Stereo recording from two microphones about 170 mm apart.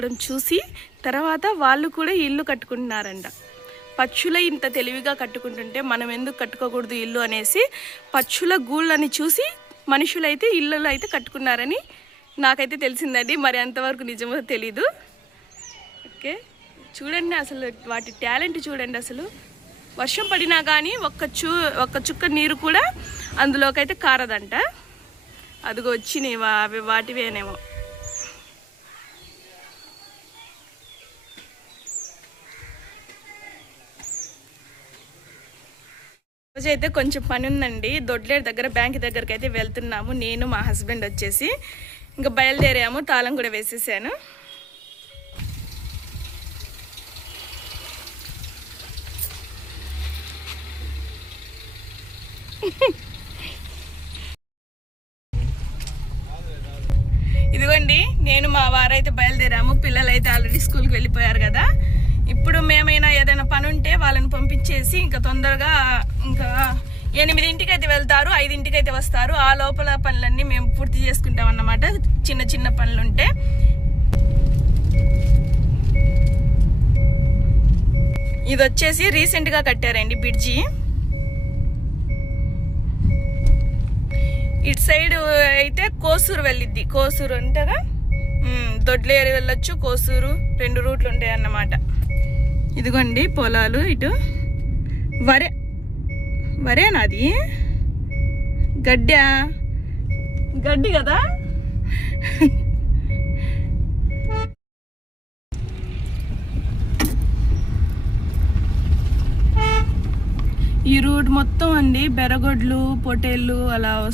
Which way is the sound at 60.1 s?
5° left (ahead or behind).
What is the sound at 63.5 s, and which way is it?
A man's voice, centre (ahead or behind).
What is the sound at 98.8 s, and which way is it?
Speech, 15° left (ahead or behind).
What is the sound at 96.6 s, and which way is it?
Speech, 15° left (ahead or behind).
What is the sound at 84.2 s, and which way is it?
Speech, centre (ahead or behind).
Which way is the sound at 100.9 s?
30° right (ahead or behind).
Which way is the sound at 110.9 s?
20° right (ahead or behind).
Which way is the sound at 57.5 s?
20° left (ahead or behind).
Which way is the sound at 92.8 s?
20° left (ahead or behind).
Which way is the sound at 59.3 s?
15° left (ahead or behind).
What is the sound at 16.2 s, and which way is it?
A woman's voice, centre (ahead or behind).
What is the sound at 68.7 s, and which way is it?
Speech, centre (ahead or behind).